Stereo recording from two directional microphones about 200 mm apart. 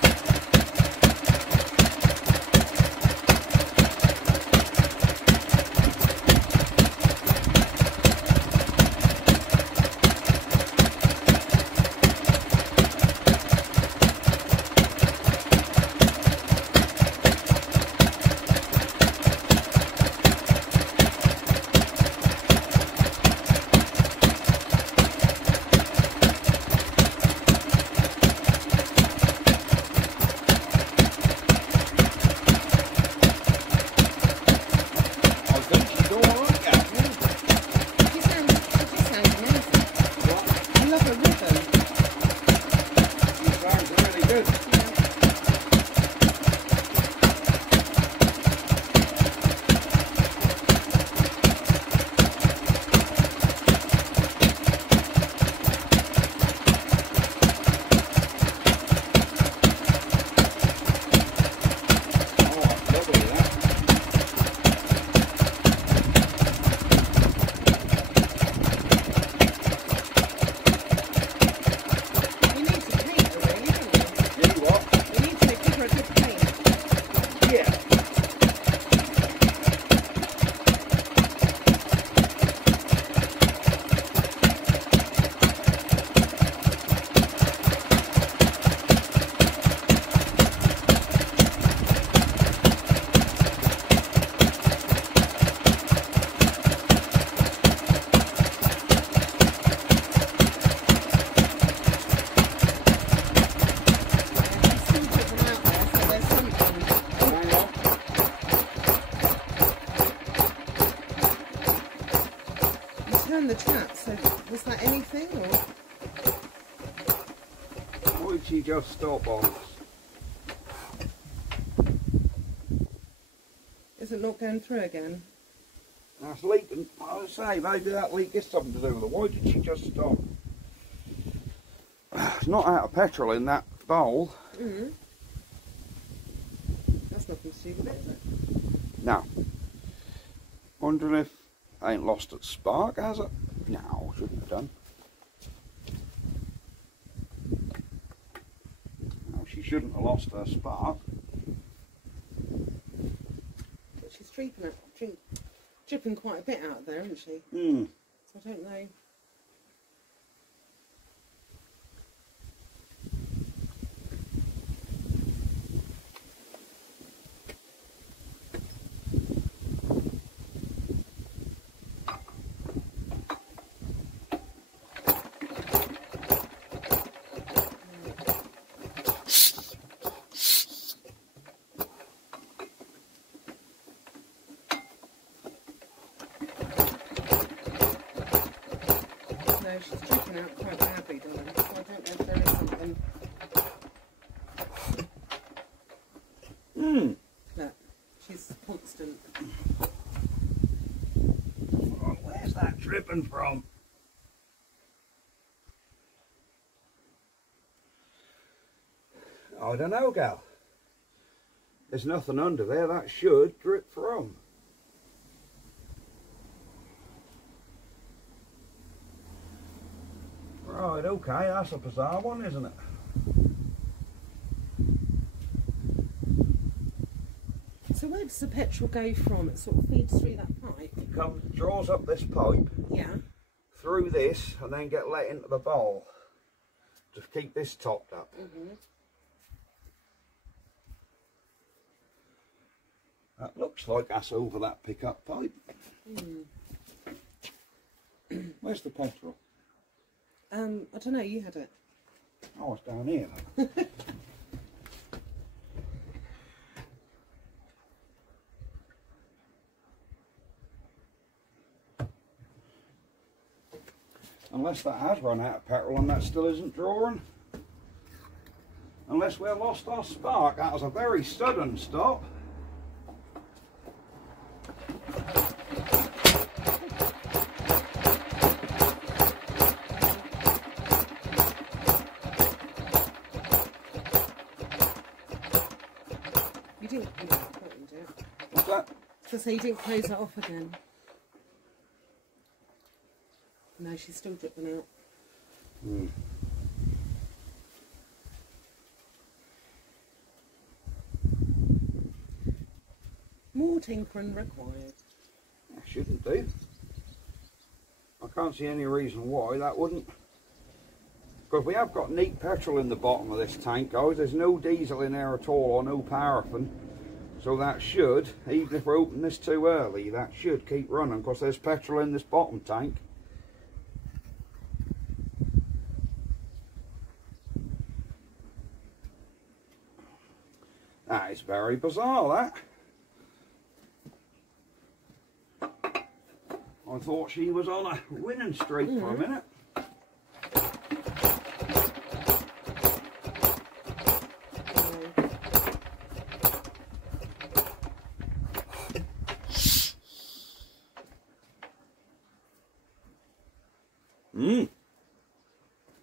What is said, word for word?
The tap, so was that anything or? Would she just stop on? Is it not going through again? That's leaking. I would say maybe that leak is something to do with it. Why did she just stop? It's not out of petrol in that bowl. Mm-hmm. That's nothing to do with it, is it? No. Wondering if I ain't lost its spark, has it? No, shouldn't have done. No, she shouldn't have lost her spark. But she's dripping, it, drink, dripping quite a bit out there, isn't she? Hmm. So I don't know. So she's checking out quite badly, darling. So I don't know if there is something. Hmm. Look, she's constant. Oh, where's that dripping from? I don't know, gal. There's nothing under there that should drip from. Right, okay, that's a bizarre one, isn't it? So where does the petrol go from? It sort of feeds through that pipe? It comes, draws up this pipe. Yeah. Through this, and then get let into the bowl. To keep this topped up. Mm-hmm. That looks like that's over that pickup pipe. Mm. Where's the petrol? Um, I don't know, you had it. Oh, it's down here. Unless that has run out of petrol and that still isn't drawing. Unless we lost our spark. That was a very sudden stop. You didn't close that off, did you? What's that? So say you didn't close it off again. No, she's still dripping out. Hmm. More tinkering required. I shouldn't do. I can't see any reason why that wouldn't. Because we have got neat petrol in the bottom of this tank, guys. There's no diesel in there at all, or no paraffin. So that should, even if we open this too early, that should keep running, because there's petrol in this bottom tank. That is very bizarre, that. I thought she was on a winning streak mm-hmm. for a minute. Mmm.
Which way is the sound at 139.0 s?
5° right (ahead or behind).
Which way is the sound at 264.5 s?
30° right (ahead or behind).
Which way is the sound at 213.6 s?
15° right (ahead or behind).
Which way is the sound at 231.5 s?
15° right (ahead or behind).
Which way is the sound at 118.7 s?
15° right (ahead or behind).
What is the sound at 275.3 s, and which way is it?
Ratchet, centre (ahead or behind).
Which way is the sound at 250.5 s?
50° right (ahead or behind).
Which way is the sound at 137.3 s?
55° right (ahead or behind).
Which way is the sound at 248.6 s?
35° right (ahead or behind).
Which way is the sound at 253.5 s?
55° right (ahead or behind).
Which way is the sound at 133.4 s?
Centre (ahead or behind).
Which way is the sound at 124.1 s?
55° right (ahead or behind).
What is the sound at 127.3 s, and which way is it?
Speech, 15° right (ahead or behind).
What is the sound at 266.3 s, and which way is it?
Speech, 25° right (ahead or behind).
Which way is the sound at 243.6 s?
15° right (ahead or behind).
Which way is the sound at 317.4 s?
10° right (ahead or behind).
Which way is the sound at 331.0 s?
15° right (ahead or behind).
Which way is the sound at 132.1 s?
20° right (ahead or behind).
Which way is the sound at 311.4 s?
10° right (ahead or behind).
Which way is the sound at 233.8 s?
15° right (ahead or behind).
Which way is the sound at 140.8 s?
Centre (ahead or behind).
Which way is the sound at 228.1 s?
55° right (ahead or behind).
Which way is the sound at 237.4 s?
15° right (ahead or behind).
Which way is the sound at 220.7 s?
15° right (ahead or behind).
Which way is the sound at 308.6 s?
10° right (ahead or behind).